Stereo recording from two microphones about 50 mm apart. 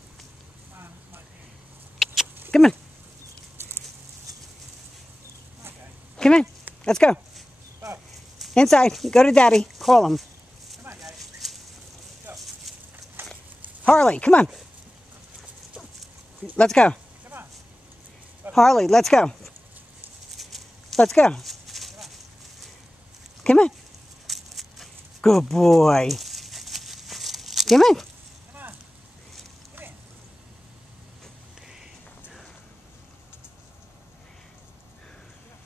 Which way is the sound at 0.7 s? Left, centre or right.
Right.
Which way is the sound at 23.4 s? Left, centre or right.
Centre.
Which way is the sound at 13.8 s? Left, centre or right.
Centre.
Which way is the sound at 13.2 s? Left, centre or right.
Right.